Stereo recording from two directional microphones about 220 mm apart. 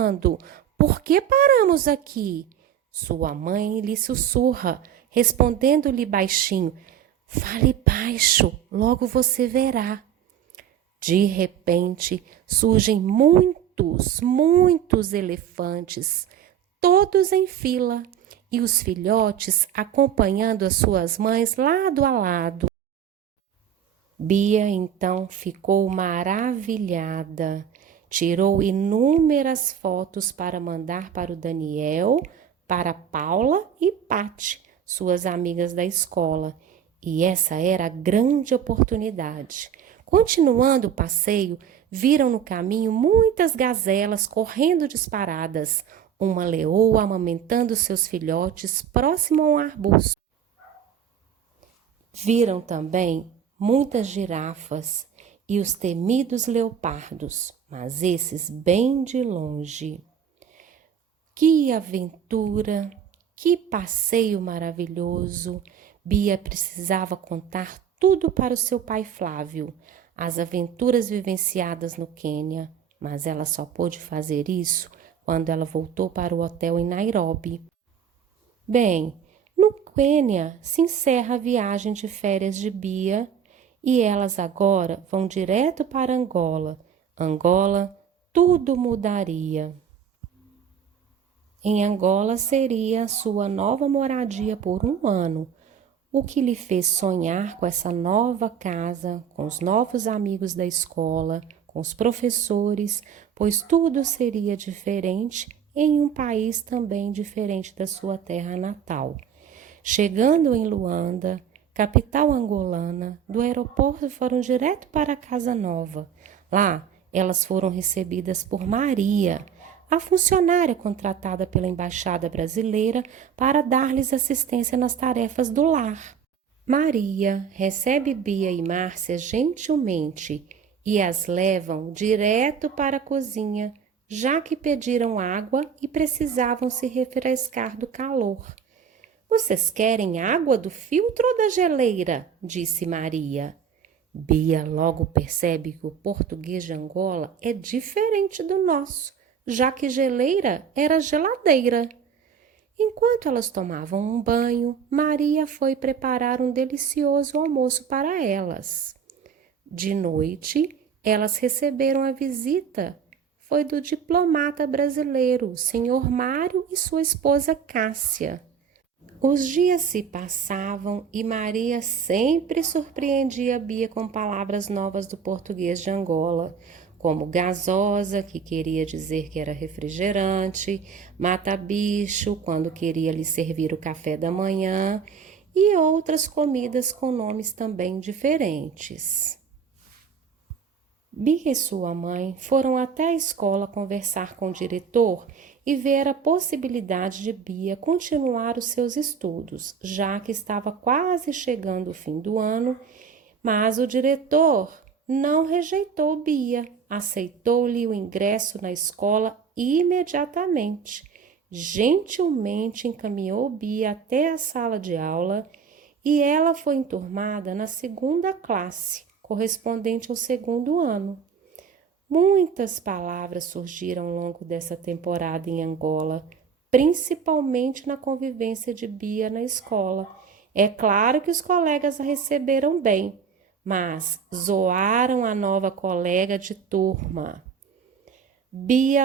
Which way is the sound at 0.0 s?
40° right (ahead or behind).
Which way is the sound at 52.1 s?
30° right (ahead or behind).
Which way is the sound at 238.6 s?
35° right (ahead or behind).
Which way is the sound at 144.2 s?
35° right (ahead or behind).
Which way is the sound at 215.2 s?
40° right (ahead or behind).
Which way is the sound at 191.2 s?
35° right (ahead or behind).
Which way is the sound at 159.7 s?
40° right (ahead or behind).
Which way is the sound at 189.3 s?
35° right (ahead or behind).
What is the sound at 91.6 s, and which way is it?
A woman's voice, 30° right (ahead or behind).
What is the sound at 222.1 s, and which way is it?
A woman's voice, 35° right (ahead or behind).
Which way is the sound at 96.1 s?
35° right (ahead or behind).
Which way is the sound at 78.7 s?
35° right (ahead or behind).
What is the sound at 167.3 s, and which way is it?
A woman's voice, 40° right (ahead or behind).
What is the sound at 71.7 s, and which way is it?
A woman's voice, 35° right (ahead or behind).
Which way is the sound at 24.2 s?
35° right (ahead or behind).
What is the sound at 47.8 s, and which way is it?
A woman's voice, 40° right (ahead or behind).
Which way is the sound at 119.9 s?
35° right (ahead or behind).